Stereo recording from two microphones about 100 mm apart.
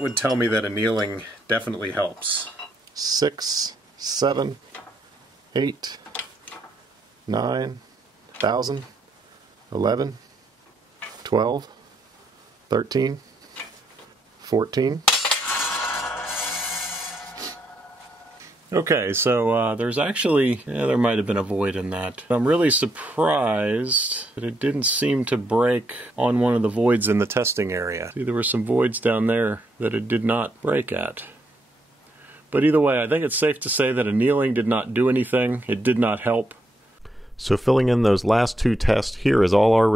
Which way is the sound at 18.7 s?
35° right (ahead or behind).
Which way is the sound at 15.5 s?
20° left (ahead or behind).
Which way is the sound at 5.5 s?
45° right (ahead or behind).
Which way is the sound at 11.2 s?
45° right (ahead or behind).